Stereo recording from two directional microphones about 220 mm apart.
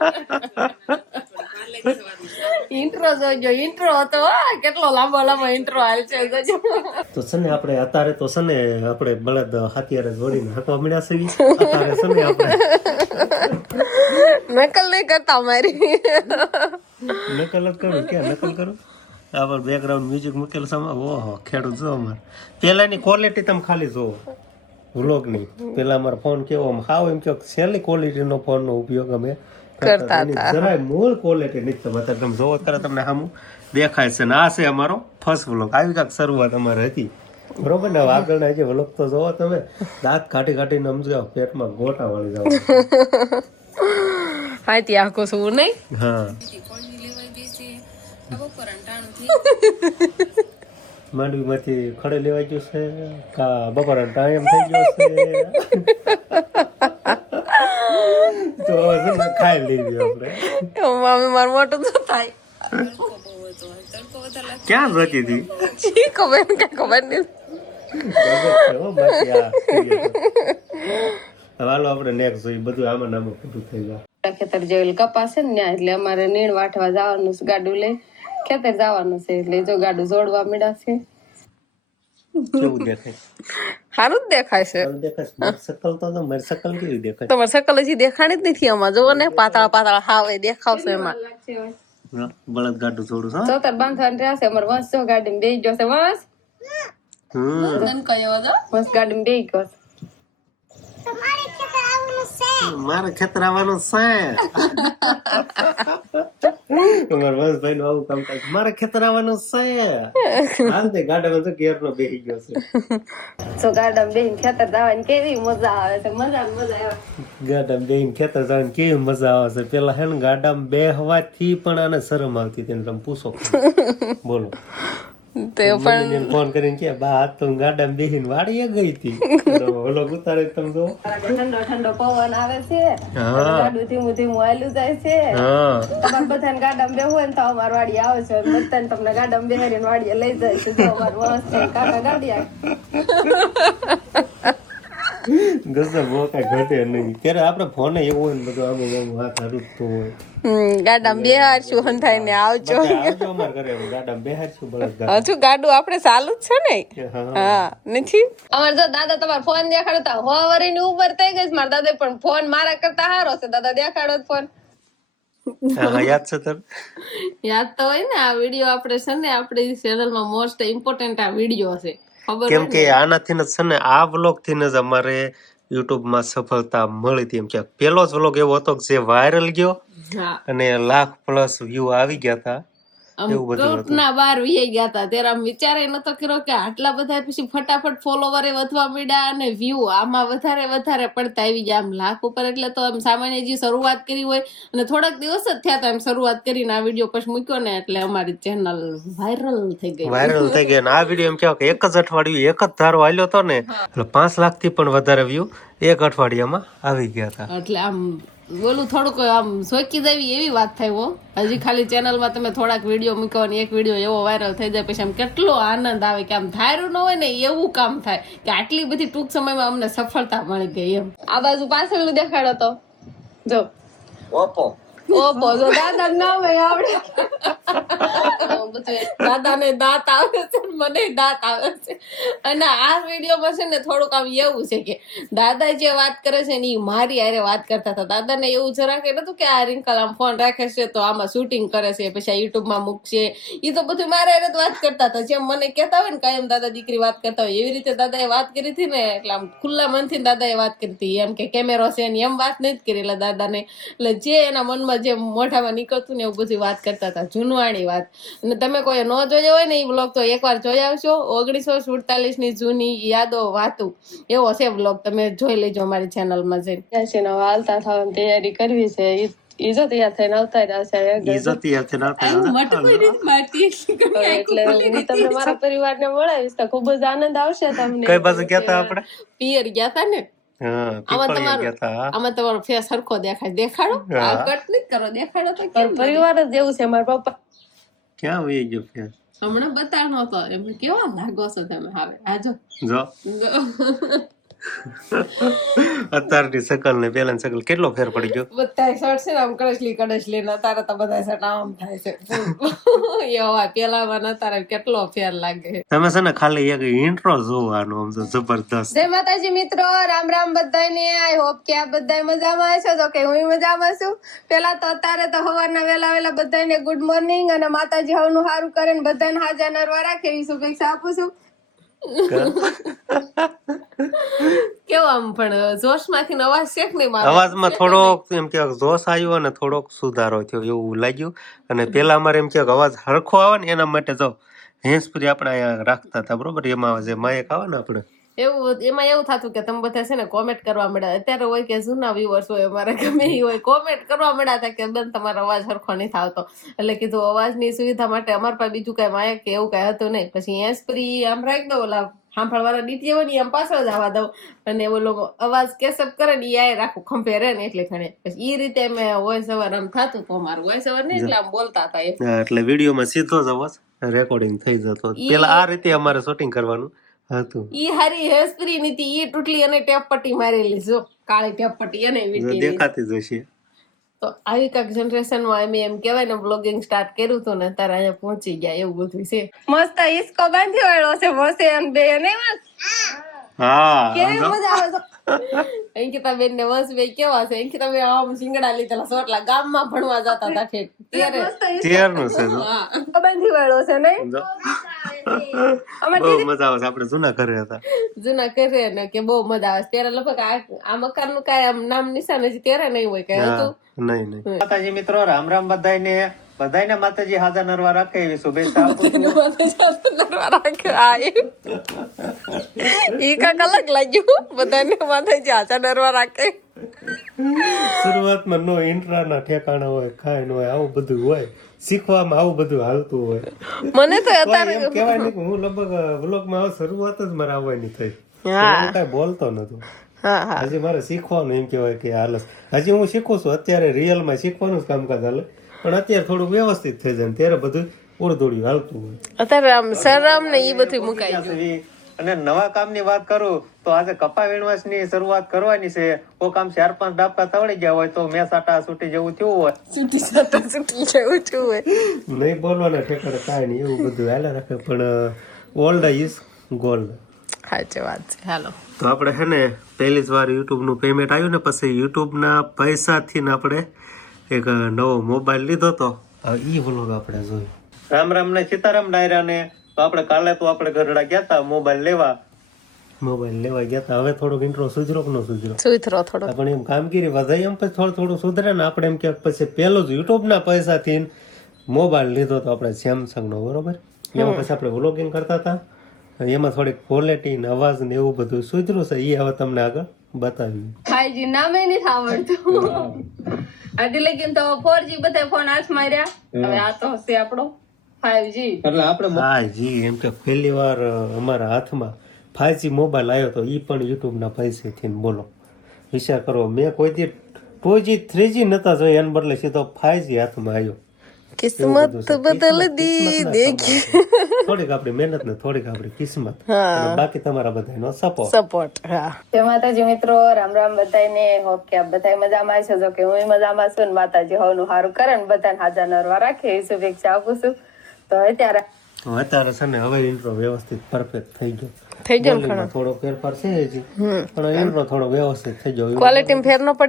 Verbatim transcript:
Intro જોજો, intro હતો કેટલો લાંબો લાંબો ઇન્ટ્રો હાલ છે. તો છે ને આપણે અત્યારે તો છે ને આપણે બળદ હાથિયારે જોડીને હાંકવા મળ્યા છે. અત્યારે છે ને આપણે નકલ નહીં કરતા મારી, નકલ જ કરું ક્યાં નકલ કરું. આપણે બેકગ્રાઉન્ડ મ્યુઝિક મૂકેલું છે. ઓહો ખેડૂત જો અમારે પેલાની ક્વોલિટી તમે ખાલી જોવો વ્લોગની. પેલા અમારો ફોન કેવો આમ હાવ એમ કે છેલ્લી ક્વોલિટીનો ફોનનો ઉપયોગ અમે કરતા હતા. જરાય મૂળ ક્વોલિટી નથી. તમે અત્યારે તમે જોવો ત્યારે તમને સામું દેખાય છે. ને આ છે અમારો ફર્સ્ટ વ્લોગ. આવી કાંઈક શરૂઆત અમારે હતી બરોબર ને. આગળના જે વ્લોગ તો જોવો તમે દાંત કાઢી કાઢીને સમજાવો પેટમાં ગોટા વાળી જાવ. હા ત્યાં આખો શું નહીં. હા માંડવી માંથી ખડે લેવાઈ ગયું છે કા બપોરા ટાઈમ થઈ ગયો છે તો ખાઈ લેવી આપણે. મારું મોટું તો થાય ક્યાં જતી હતી ખબર કઈ ખબર નહીં. હાલો આપણે નેક્સ્ટ જોઈએ. બધું આમાં નામું પૂરું થઈ જાય. ખેતર જેવેલ કપાસ છે ને એટલે અમારે નીણ વાટવા જવાનું છે. ગાડું લઈ ખેતર જવાનું છે એટલે જો ગાડું જોડવા મળ્યા છે. કેવું દેખાય? સારું જ દેખાય છે. શકલ તો મારી શકલ કેવી દેખાય? તમારી શકલ હજી દેખાણી જ નથી આમાં. જોવો ને પાતળા પાતળા હાવે દેખાવશે એમાં. બળદ ગાડું જોડું છે. ચોતર બાંધવાનું રહેશે. અમારે વંશ જો ગાડી માં બેસી ગયો છે. વંશ હમ કયો હતો? વંશ ગાડી માં બેસી ગયો છે. મારે ખેતર આવવાનું છે. વંશભાઈ નું આવું કામ થાય. મારે ખેતર આવવાનું છે. ગાડામાં તો ઘેર નો બેસી ગયો છે. તો ગાડામાં બેહીને ખેતર જવાની કેવી મજા આવે છે. મજા મજા આવે. ગાડામાં બેહીને ખેતર જવાની કેવી મજા આવે છે. પેલા હે ને ગાડામાં બેહવાથી પણ આને શરમ આવતી હતી. તમે પૂછો બોલો. ફોન કરીને કે બા આજ તો ગાડામાં બેહીને વાડીએ ગઈ હતી. ઓલો ઉતારે તમે જો ઠંડો ઠંડો પવન આવે છે. ગાડું ધીમું ધીમું હાલ્યું જાય છે. તમારે બધાને ગાડામાં બેહવું હોય ને તો અમાર વાડી આવે છે. બધાને તમને ગાડામાં બેહારીને વાડીએ લઈ જાય છે. જો અમાર વંશ છે કાકા ગાડી આવે. ગજબ મોકા ઘટે નહીં. ત્યારે આપણે ફોન એવું હોય ને બધું આમ આમ હાથ હરતું હોય. ગાડામાં બેહારશું હંધાઈ ને આવજો. અમાર ઘરે ગાડામાં બેહારશું બળદ. હજુ ગાડું આપણે ચાલુ જ છે ને. હા નથી અમાર જો દાદા તમારો ફોન દેખાડતા હોવરી ની ઉપર થઈ ગઈ. મારા દાદા પણ ફોન મારા કરતા સારો છે. દાદા દેખાડો ફોન. યાદ છે તને? યાદ તો હોય ને. આ વિડીયો આપણે છે ને આપણી ચેનલમાં મોસ્ટ ઇમ્પોર્ટન્ટ આ વિડીયો છે. કેમ કે આનાથી ને છે ને આ વ્લોગ થી ને જ અમારે યુટ્યુબ માં સફળતા મળી હતી. એમ કે પેલો જ વ્લોગ એવો હતો જે વાયરલ ગયો અને લાખ પ્લસ વ્યૂ આવી ગયા હતા. એવું બધું ના બાર વી ગયા હતા. ત્યારે આમ વિચારે નતો કર્યો કે આટલા બધા પછી ફટાફટ ફોલોવર વધવા માંડ્યા અને વ્યૂ આમાં વધારે વધારે પડતા આવી ગયા. આમ લાખ ઉપર એટલે તો આમ સામાન્ય જે શરૂઆત કરી હોય અને થોડાક દિવસ જ થયા હતા એમ શરૂઆત કરીને આ વિડીયો પછી મૂક્યો ને એટલે અમારી ચેનલ વાયરલ થઈ ગઈ. વાયરલ થઈ ગઈ. આ વિડીયો એમ કેવો કે એક જ અઠવાડિયું એક જ ધારો હાલ્યો હતો ને એટલે પાંચ લાખ થી પણ વધારે વ્યૂ એક અઠવાડિયામાં આવી ગયા હતા. એટલે આમ બોલું થોડુંક આમ સોકી દેવી એવી વાત થાય. હો હજી ખાલી ચેનલમાં તમે થોડાક વિડીયો મૂક્યો ને એક વિડીયો એવો વાયરલ થઈ જાય પછી આમ કેટલો આનંદ આવે કે આમ ધાર્યું ન હોય ને એવું કામ થાય કે આટલી બધી ટૂંક સમયમાં અમને સફળતા મળી ગઈ એમ. આ બાજુ પાછળનું દેખાડો તો જો ઓપો ઓપો જો દાદા નામ આવડે. દાદા ને દાંત આવે છે મને દાંત આવે છે. અને આ વિડીયોમાં છે ને થોડુંક આમ એવું છે કે દાદા જે વાત કરે છે ને એ મારી હારે વાત કરતા હતા. દાદા ને એવું જરાક નતું કે આ રિંકલ આમ ફોન રાખે છે તો આમાં શૂટિંગ કરે છે પછી યુટ્યુબ માં મૂકશે. એ તો બધું મારે હારે વાત કરતા હતા. જેમ મને કહેતા હોય ને કાયમ દાદા દીકરી વાત કરતા હોય એવી રીતે દાદા એ વાત કરી હતી ને. એટલે આમ ખુલ્લા મનથી દાદા એ વાત કરી હતી. એમ કે કેમેરો છે ને એમ વાત નથી કરી. એટલે દાદા ને એટલે જે એના મનમાં જે મોઢામાં નીકળતું ને એવું બધી વાત કરતા હતા. જૂનવાણી વાત. અને તમે કોઈ ન જોયો હોય ને એ બ્લોગ તો એકવાર જોઈ આવશો. ઓગણીસો સુડતાલીસ ની જૂની યાદો વાતું એવો છે બ્લોગ. તમે જોઈ લેજો અમારી ચેનલમાં જઈને. હાલતા થવાની તૈયારી કરવી છે. ઈજો તૈયાર થઈને આવતા રહ્યા છે. ઈજો તૈયાર થઈને આવતા એટલે હું તમને મારા પરિવારને મળાવીશ તો ખૂબ જ આનંદ આવશે તમને. કઈ બાજુ ગયા હતા આપણે? પિયર ગયા હતા ને. આમાં તમારો ફેસ સરખો દેખાય. દેખાડો. આ કટ નહીં કરો. દેખાડો તો પરિવાર જ એવું છે. મારા પપ્પા ક્યાં વહી ગયો ફેર હમણાં બતાડનો તો એમ કેવા લાગો છો તમે હવે આજો જો અત્યારની શકલ ને પેલાની શકલ કેટલો ફેર પડી ગયો બધા શર્ટ છે ને આમ કડશલી કડશલી ને તારે તો બધા શર્ટ આમ થાય છે એવા પેલામાં ના તારે કેટલો ફેર લાગે તમે છે ને ખાલી એક ઇન્ટ્રો જોવાનો આમ તો જબરદસ્ત જય માતાજી મિત્રો રામ રામ બધાને આઈ હોપ કે આ બધા મજામાં હશો તો કે હું મજામાં છું પેલા તો અત્યારે તો સવારના વેલા વેલા બધાને ગુડ મોર્નિંગ અને માતાજી હવનું સારું કરે ને બધાને હાજર નરવા રાખે એવી શુભેચ્છા આપું છું કેવો આમ પણ જોશ માંથી અવાજ છે કે નહીં અવાજમાં થોડોક એમ કે જોશ આવ્યો અને થોડોક સુધારો થયો એવું લાગ્યું અને પેલા અમારે એમ કે અવાજ હરખો આવે ને એના માટે જો હેન્ડસ્ફ્રી આપણે અહીંયા રાખતા હતા બરોબર એમાં જે માઇક આવે ને આપણે એવું એમાં એવું થતું કે તમે બધા છે ને કોમેન્ટ કરવા મળ્યા અત્યારે હોય કે જૂના વ્યુઅર્સ હોય અમારે ગમે એ હોય કોમેન્ટ કરવા મળ્યા હતા કે બેન તમારો અવાજ હરખો નહીં થતો એટલે કીધું અવાજની સુવિધા માટે અમારા પાસે બીજું કઈ માયક કે એવું કઈ હતું નહીં પછી હેન્ડસ્ફ્રી આમ રાખી દો ઓલા સાંભળવાળા ડીટી હોય ને આમ પાછળ જ આવવા દઉં અને ઓલો અવાજ કેસઅપ કરે ને એ રાખું ખંભે રહે ને એટલે ઘણે પછી એ રીતે અમે વોઇસ ઓવર આમ થતું તો અમારું વોઇસ ઓવર નહીં એટલે આમ બોલતા હતા એટલે વિડીયોમાં સીધો જ અવાજ રેકોર્ડિંગ થઈ જતો પેલા આ રીતે અમારે શૂટિંગ કરવાનું હતું ઈ હારી હેસ્પ્રી નીતિ ઈ ટૂટલી અને ટેપ પટ્ટી મારેલી જો કાળી ટેપ પટ્ટી અને વીટી દેખાતી જ હશે તો આવી કાક જનરેશન માં અમે એમ કહેવાય ને બ્લોગિંગ સ્ટાર્ટ કર્યું હતું ને તારા અહીંયા પહોંચી ગયા એવું બધું છે મસ્ત ઈસકો બાંધી વાળો છે વસે અને બે ને હા કેવી મજા આવે અંકિતા બેન ને વસ બે કેવા છે અંકિતા બેન આમ સિંગડા લીધેલા સોટલા ગામમાં ભણવા જતા હતા ઠેઠ ત્યારે ત્યારનું છે હા બાંધી વાળો છે નહીં બહુ મજા આવે આપણે જૂના ઘરે હતા જૂના ઘરે ને કે બહુ મજા આવે ત્યારે લગભગ આ મકાન નું કઈ આમ નામ નિશાન હજી ત્યારે નહીં હોય કઈ હતું નહીં નહીં માતાજી મિત્રો રામ રામ બધાને બધાને માતાજી હાજર નરવા રાખે એવી શુભેચ્છા આપું ઈ કાક અલગ લાગ્યું બધાને માતાજી હાજર નરવા રાખે શરૂઆતમાં નો ઇન્ટ્રાના ઠેકાણા હોય ખાય ન હોય આવું બધું હોય શીખવામાં આવું બધું હાલતું હોય મને તો અત્યારે એમ કહેવાય ને કે હું લગભગ વ્લોગમાં શરૂઆત જ મારે આવવાની થઈ હું કઈ બોલતો નતો હજી મારે શીખવાનું એમ કેવાય કે હાલ હજી હું શીખું છું અત્યારે રિયલમાં શીખવાનું જ કામકાજ હાલે પણ અત્યારે થોડું વ્યવસ્થિત થઈ જાય ત્યારે બધું ઉડદોડ્યું હાલતું હોય અત્યારે આમ શરમ ને એ બધું મુકાઈ ગયું અને નવા કામની વાત કરું તો આજે કપા વીણવાની શરૂઆત કરવાની છે ઓ કામ ચાર પાંચ ડાબકા તવડી ગયા હોય તો મેં સાટા છૂટી જેવું થયું હોય છૂટી સાટા છૂટી જેવું થયું હોય નહીં બોલવાના ઠેકાણે કાંઈ નહીં એવું બધું હાલે રાખે પણ ઓલ્ડ ઇઝ ગોલ્ડ સાચી વાત છે હાલો તો આપણે છે ને પહેલી જ વાર યુટ્યુબ નું પેમેન્ટ આવ્યું ને પછી યુટ્યુબ ના પૈસાથી ને આપણે એક નવો મોબાઈલ લીધો તો ઈ વ્લોગ આપણે જોયું રામ રામ ને સીતારામ ડાયરા ને તો આપણે કાલે તો આપણે ઘરડા ગયા હતા મોબાઈલ લેવા મોબાઈલ લેવા ગયા હતા હવે થોડોક ઇન્ટ્રો સુધરો કે ન સુધરો સુધરો થોડો પણ એમ કામગીરી વધારે એમ પછી થોડું થોડું સુધરે ને આપણે એમ કે પછી પેલો જ યુટ્યુબ ના પૈસાથી મોબાઈલ લીધો તો આપણે સેમસંગ નો બરોબર એમાં પછી આપણે વ્લોગિંગ કરતા હતા એમાં થોડીક ક્વોલિટી ને અવાજ ને એવું બધું સુધર્યું છે એ હવે તમને આગળ બતાવ્યું ફાઈવ જી નામે નથી આવડતું હજી લગીન તો ફોર જી બધા ફોન હાથમાં રહ્યા હવે આ તો હશે આપણો ફાઈવ જી એટલે આપણે ફાઈવ જી એમ કે પહેલી વાર અમારા હાથમાં ફાઈવ જી મોબાઈલ આવ્યો તો ઈ પણ યુટ્યુબ ના પૈસેથી બોલો વિચાર કરો મેં કોઈ દી ટુ જી થ્રી જી નતા જોઈ એને બદલે સીધો ફાઈવ જી હાથમાં આવ્યો કિસ્મત બદલ દી દેખી થોડીક આપણી મહેનત ને થોડીક આપણી કિસ્મત બાકી તમારા બધાનો સપોર્ટ સપોર્ટ હા જય માતાજી મિત્રો રામ રામ બધાને હોપ કે આપ બધા મજામાં છો જો કે હું મજામાં છું ને માતાજી હવનું સારું કરે ને બધાને હાજર નરવા રાખે એ શુભેચ્છા આપું છું તો અત્યારે અત્યારે છે ને હવે ઇન્ટ્રો વ્યવસ્થિત પરફેક્ટ થઈ ગયો થઈ ગયો થોડો ફેરફાર છે હજી પણ ઇન્ટ્રો થોડો વ્યવસ્થિત થઈ ગયો ક્વોલિટી ફેર ન પડે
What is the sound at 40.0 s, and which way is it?
Speech, 15° left (ahead or behind).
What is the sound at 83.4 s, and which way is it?
Speech, 10° left (ahead or behind).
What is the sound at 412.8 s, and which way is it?
Speech, 10° left (ahead or behind).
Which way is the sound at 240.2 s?
30° left (ahead or behind).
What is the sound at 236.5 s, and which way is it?
Speech, 5° left (ahead or behind).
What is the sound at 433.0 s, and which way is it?
Speech, 35° left (ahead or behind).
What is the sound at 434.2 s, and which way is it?
A woman's voice, 15° left (ahead or behind).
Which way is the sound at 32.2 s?
40° left (ahead or behind).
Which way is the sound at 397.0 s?
15° right (ahead or behind).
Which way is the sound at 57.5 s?
10° left (ahead or behind).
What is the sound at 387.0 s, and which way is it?
A woman's voice, 40° left (ahead or behind).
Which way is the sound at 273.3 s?
30° right (ahead or behind).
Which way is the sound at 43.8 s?
15° left (ahead or behind).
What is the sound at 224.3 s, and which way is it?
A woman's voice, centre (ahead or behind).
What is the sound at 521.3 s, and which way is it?
A woman's voice, 45° right (ahead or behind).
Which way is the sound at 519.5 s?
20° right (ahead or behind).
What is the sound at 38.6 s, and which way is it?
Speech, 40° left (ahead or behind).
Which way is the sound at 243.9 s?
20° right (ahead or behind).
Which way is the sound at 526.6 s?
10° right (ahead or behind).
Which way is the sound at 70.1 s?
5° left (ahead or behind).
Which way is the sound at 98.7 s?
10° right (ahead or behind).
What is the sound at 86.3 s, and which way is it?
Speech, 15° left (ahead or behind).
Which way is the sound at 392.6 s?
25° right (ahead or behind).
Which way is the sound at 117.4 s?
25° left (ahead or behind).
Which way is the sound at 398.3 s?
15° left (ahead or behind).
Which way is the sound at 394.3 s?
5° left (ahead or behind).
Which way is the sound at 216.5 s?
Centre (ahead or behind).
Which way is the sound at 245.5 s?
Centre (ahead or behind).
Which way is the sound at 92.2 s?
25° left (ahead or behind).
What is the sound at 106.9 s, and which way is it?
Speech, 20° left (ahead or behind).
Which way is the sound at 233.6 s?
5° left (ahead or behind).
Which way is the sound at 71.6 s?
15° left (ahead or behind).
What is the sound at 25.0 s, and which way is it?
Speech, 15° left (ahead or behind).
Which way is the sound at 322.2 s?
Centre (ahead or behind).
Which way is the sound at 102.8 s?
15° left (ahead or behind).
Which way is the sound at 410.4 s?
5° left (ahead or behind).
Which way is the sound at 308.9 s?
25° left (ahead or behind).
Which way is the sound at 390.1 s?
Centre (ahead or behind).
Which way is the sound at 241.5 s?
Centre (ahead or behind).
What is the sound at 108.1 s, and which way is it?
Speech, 10° left (ahead or behind).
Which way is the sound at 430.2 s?
10° left (ahead or behind).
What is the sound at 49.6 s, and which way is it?
Speech, 10° left (ahead or behind).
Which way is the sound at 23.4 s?
45° left (ahead or behind).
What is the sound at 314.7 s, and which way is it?
Speech, 25° left (ahead or behind).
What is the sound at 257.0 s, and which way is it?
A woman's voice, centre (ahead or behind).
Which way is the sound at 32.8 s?
15° left (ahead or behind).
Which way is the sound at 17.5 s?
40° left (ahead or behind).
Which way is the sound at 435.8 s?
10° left (ahead or behind).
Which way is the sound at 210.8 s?
30° left (ahead or behind).